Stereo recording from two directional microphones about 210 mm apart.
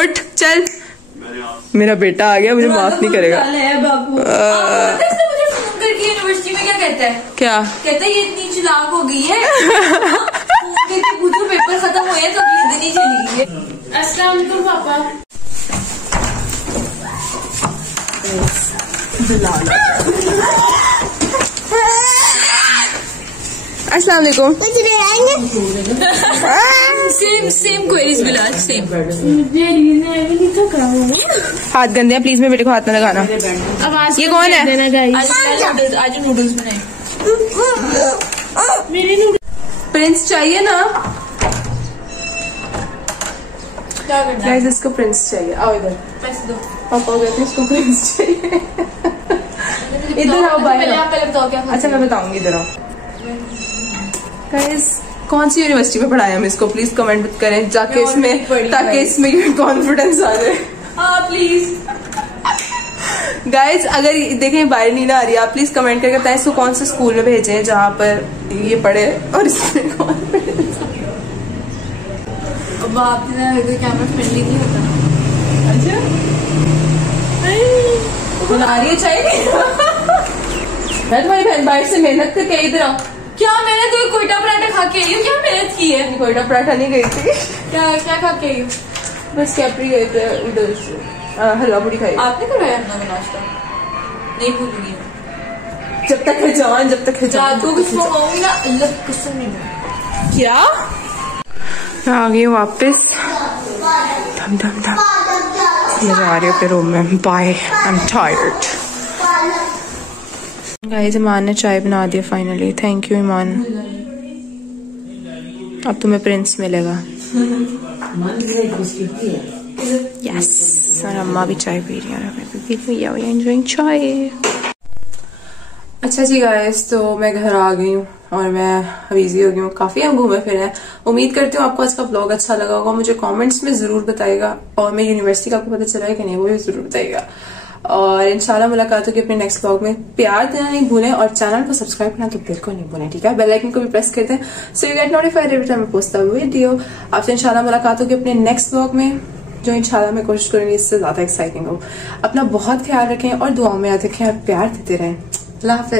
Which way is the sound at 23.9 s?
15° right (ahead or behind).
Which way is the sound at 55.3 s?
Centre (ahead or behind).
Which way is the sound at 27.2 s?
55° right (ahead or behind).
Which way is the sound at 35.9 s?
35° right (ahead or behind).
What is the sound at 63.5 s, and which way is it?
A woman's voice, centre (ahead or behind).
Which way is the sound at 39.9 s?
Centre (ahead or behind).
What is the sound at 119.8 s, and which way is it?
Speech, 5° right (ahead or behind).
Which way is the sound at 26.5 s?
15° right (ahead or behind).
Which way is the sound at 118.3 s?
10° right (ahead or behind).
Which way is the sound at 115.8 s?
5° right (ahead or behind).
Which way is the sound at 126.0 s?
5° right (ahead or behind).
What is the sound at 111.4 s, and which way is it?
Speech, centre (ahead or behind).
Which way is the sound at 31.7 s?
10° right (ahead or behind).